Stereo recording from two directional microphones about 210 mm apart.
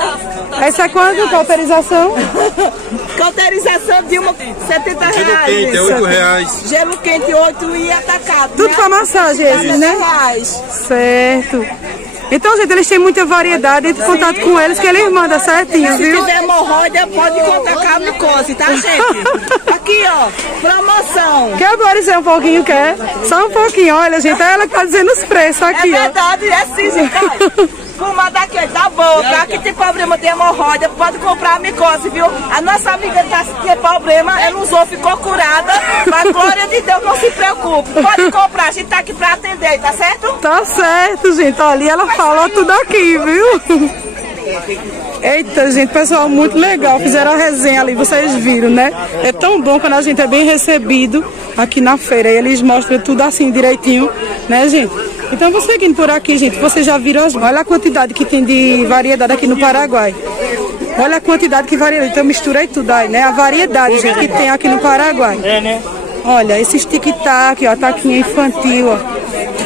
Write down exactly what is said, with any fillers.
Essa é quanto? Cauterização? Cauterização de uma setenta reais. Gelo quente, é oito reais. Gelo quente, oito e atacado. Tudo né? Pra massagem esses, né? Reais. Certo. Então, gente, eles têm muita variedade. Entre em contato com eles que eles mandam certinho, viu? Se tiver hemorroida, pode contar com a glicose, tá, gente? Aqui, ó, promoção. Quer aparecer um pouquinho, quer? Só um pouquinho, olha, gente, ela que tá dizendo os preços aqui, ó. É verdade, ó. É sim, gente. Fumar daquele, da boca, aqui tem problema de hemorroida, pode comprar a micose, viu? A nossa amiga tá tem problema, ela usou, ficou curada, mas glória de Deus, não se preocupe, pode comprar, a gente tá aqui pra atender, tá certo? Tá certo, gente, olha, ela falou tudo aqui, viu? Eita, gente, pessoal, muito legal, fizeram a resenha ali, vocês viram, né? É tão bom quando a gente é bem recebido aqui na feira, e eles mostram tudo assim direitinho, né, gente? Então, vou seguindo por aqui, gente, vocês já viram, as... olha a quantidade que tem de variedade aqui no Paraguai. Olha a quantidade que varia, então misturei tudo aí, né? A variedade, gente, que tem aqui no Paraguai. Olha, esses tic-tac, ó, taquinha infantil, ó.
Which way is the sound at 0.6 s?
Centre (ahead or behind).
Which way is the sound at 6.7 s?
30° left (ahead or behind).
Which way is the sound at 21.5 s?
10° left (ahead or behind).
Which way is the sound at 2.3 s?
30° left (ahead or behind).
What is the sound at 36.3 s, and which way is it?
Speech, 5° left (ahead or behind).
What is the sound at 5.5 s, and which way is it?
Speech, 60° right (ahead or behind).